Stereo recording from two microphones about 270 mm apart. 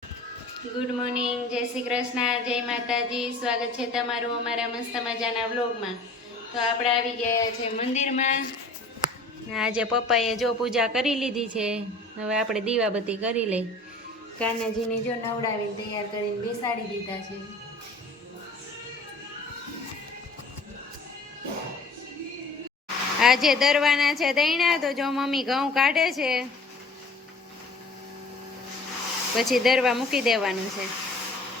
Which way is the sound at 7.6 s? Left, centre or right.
Left.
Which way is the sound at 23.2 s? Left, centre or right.
Centre.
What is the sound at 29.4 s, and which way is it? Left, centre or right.
A woman's voice, centre.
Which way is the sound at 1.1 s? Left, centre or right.
Centre.